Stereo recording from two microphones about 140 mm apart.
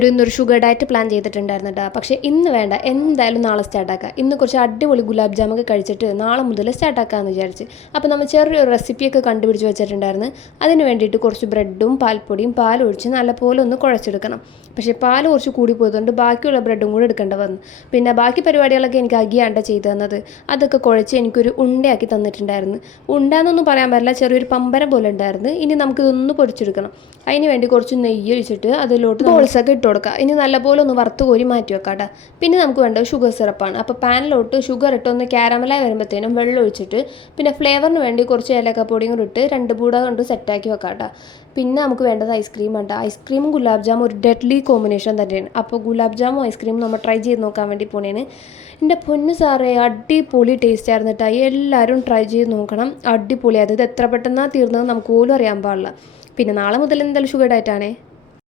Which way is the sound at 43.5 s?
45° left (ahead or behind).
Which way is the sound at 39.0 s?
40° left (ahead or behind).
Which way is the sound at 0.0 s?
65° left (ahead or behind).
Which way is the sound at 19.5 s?
60° left (ahead or behind).